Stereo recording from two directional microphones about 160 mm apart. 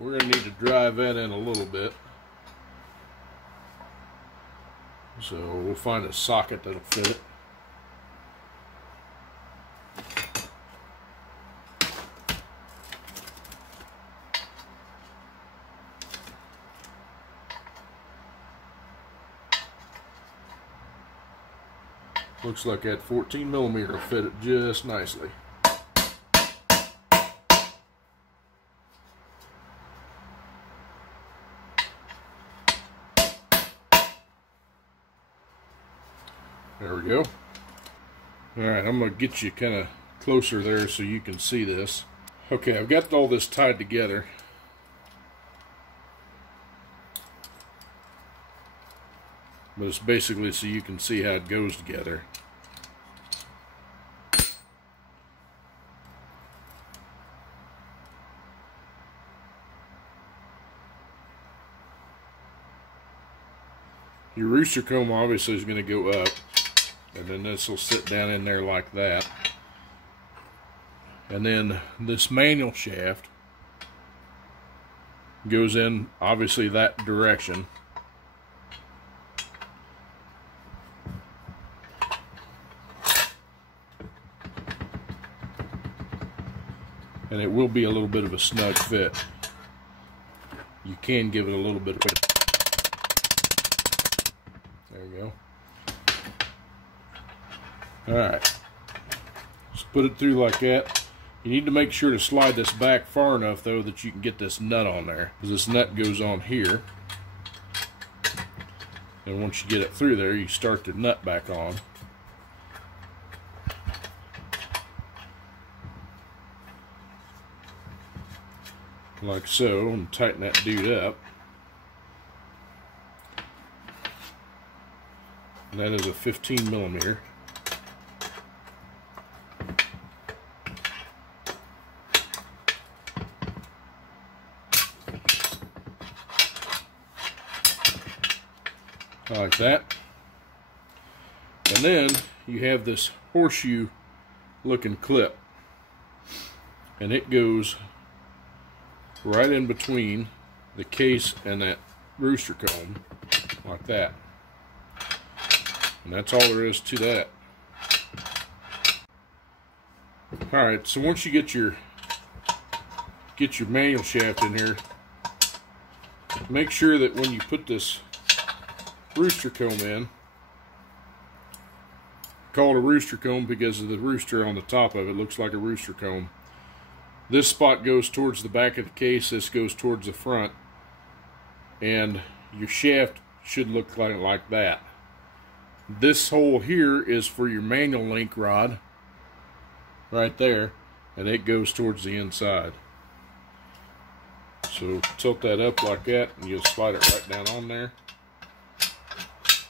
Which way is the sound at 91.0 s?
70° right (ahead or behind).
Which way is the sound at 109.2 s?
55° right (ahead or behind).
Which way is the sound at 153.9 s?
55° right (ahead or behind).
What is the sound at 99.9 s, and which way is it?
Speech, 45° right (ahead or behind).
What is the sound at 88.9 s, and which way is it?
Speech, 55° right (ahead or behind).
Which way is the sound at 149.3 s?
70° right (ahead or behind).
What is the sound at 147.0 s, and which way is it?
Speech, 60° right (ahead or behind).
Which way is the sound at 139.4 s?
55° right (ahead or behind).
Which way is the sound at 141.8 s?
60° right (ahead or behind).